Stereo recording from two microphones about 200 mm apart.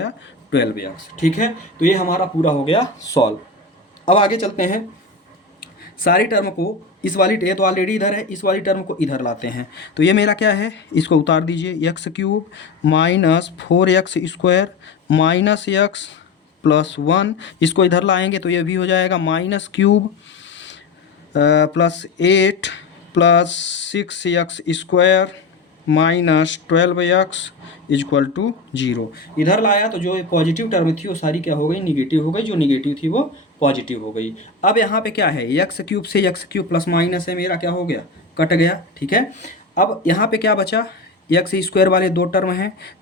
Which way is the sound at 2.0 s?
50° left (ahead or behind).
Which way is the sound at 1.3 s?
35° left (ahead or behind).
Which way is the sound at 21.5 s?
60° left (ahead or behind).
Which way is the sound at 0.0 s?
60° left (ahead or behind).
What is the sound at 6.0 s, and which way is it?
Speech, 45° left (ahead or behind).